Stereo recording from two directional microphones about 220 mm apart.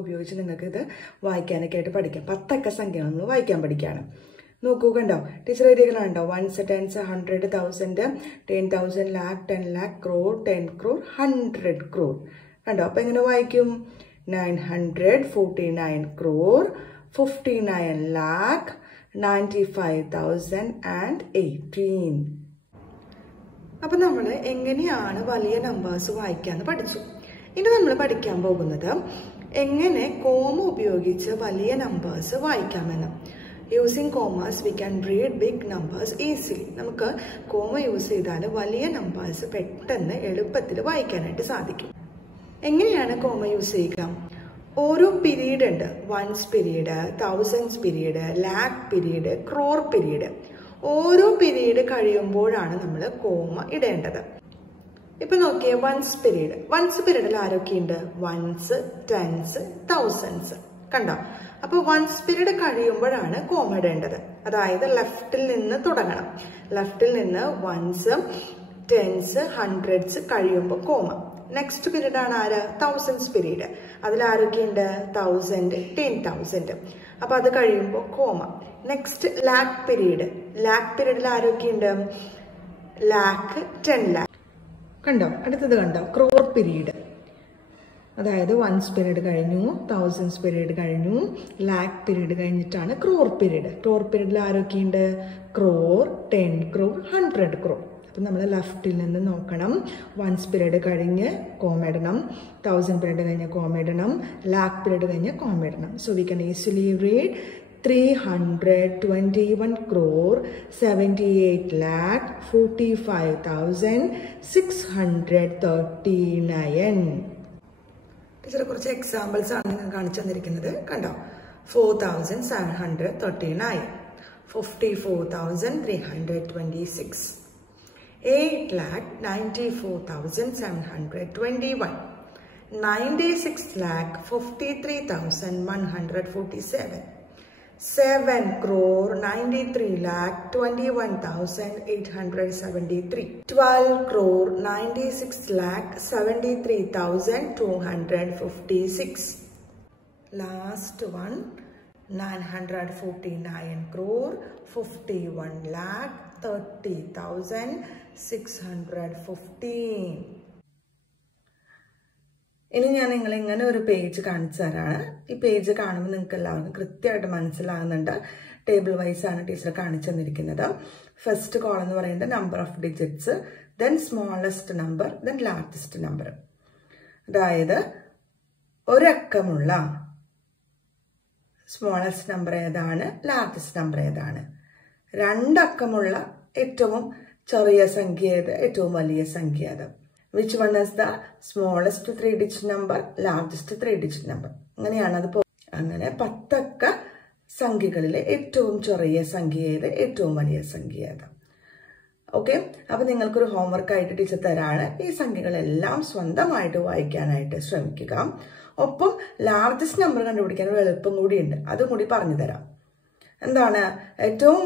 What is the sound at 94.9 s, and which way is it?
A woman's voice, 20° left (ahead or behind).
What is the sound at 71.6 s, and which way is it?
A woman's voice, 10° left (ahead or behind).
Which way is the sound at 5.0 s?
20° left (ahead or behind).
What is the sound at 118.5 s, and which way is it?
A woman's voice, 10° left (ahead or behind).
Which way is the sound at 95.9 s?
20° left (ahead or behind).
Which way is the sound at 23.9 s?
10° left (ahead or behind).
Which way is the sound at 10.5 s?
25° left (ahead or behind).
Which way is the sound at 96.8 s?
25° left (ahead or behind).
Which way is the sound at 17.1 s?
20° left (ahead or behind).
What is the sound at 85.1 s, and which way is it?
A woman's voice, 20° left (ahead or behind).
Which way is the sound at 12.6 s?
25° left (ahead or behind).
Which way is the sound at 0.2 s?
20° left (ahead or behind).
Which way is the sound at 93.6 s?
10° right (ahead or behind).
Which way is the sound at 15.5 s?
20° left (ahead or behind).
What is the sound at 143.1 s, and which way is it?
A woman's voice, 10° left (ahead or behind).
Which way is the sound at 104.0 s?
20° left (ahead or behind).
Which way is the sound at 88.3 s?
20° left (ahead or behind).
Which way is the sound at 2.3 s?
20° left (ahead or behind).